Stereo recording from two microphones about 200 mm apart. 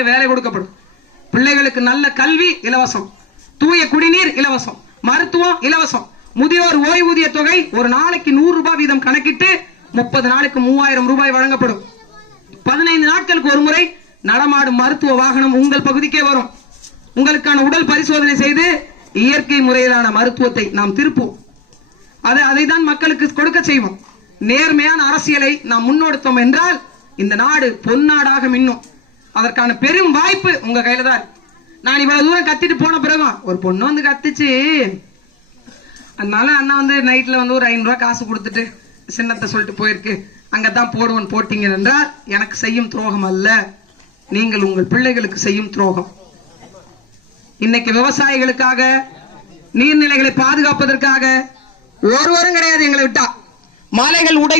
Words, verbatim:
வேலை கொடுக்கப்படும். பிள்ளைகளுக்கு நல்ல கல்வி இலவசம், தூய குடிநீர் இலவசம், மருத்துவம் இலவசம், முதியோர் ஓய்வூதிய தொகை ஒரு நாளைக்கு நூறு ரூபாய் வீதம் கணக்கிட்டு முப்பது நாளுக்கு மூவாயிரம் ரூபாய் வழங்கப்படும். பதினைந்து நாட்களுக்கு ஒரு முறை நடமாடும் மருத்துவ வாகனம் உங்கள் பகுதிக்கே வரும். உங்களுக்கான உடல் பரிசோதனை செய்து இயற்கை முறையிலான மருத்துவத்தை நாம் திருப்போம். அதை அதை தான் மக்களுக்கு கொடுக்க செய்வோம். நேர்மையான அரசியலை நாம் முன்னெடுத்தோம் என்றால் இந்த நாடு பொன்னாடாக மின்னும். அதற்கான பெரும் வாய்ப்பு உங்க கையில தான். நான் இவ்வளவு தூரம் கத்திட்டு போன பிறகு ஒரு பொண்ணு வந்து கத்திச்சு, அதனால அண்ணா வந்து நைட்ல வந்து ஒரு ஐநூறு ரூபாய் காசு கொடுத்துட்டு சின்னத்தை சொல்லிட்டு போயிருக்கு, அங்கதான் போடுவன் போட்டீங்க என்றால் எனக்கு செய்யும் துரோகம் அல்ல, நீங்கள் உங்கள் பிள்ளைகளுக்கு செய்யும் துரோகம். இன்னைக்கு விவசாயிகளுக்காக நீர்நிலைகளை பாதுகாப்பதற்காக ஒருவரும் கிடையாது எங்களை விட்டா. மலைகள் உடை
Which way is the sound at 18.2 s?
55° left (ahead or behind).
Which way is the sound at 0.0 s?
55° left (ahead or behind).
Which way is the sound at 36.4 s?
55° left (ahead or behind).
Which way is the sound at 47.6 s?
55° left (ahead or behind).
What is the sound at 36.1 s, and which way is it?
Speech, 55° left (ahead or behind).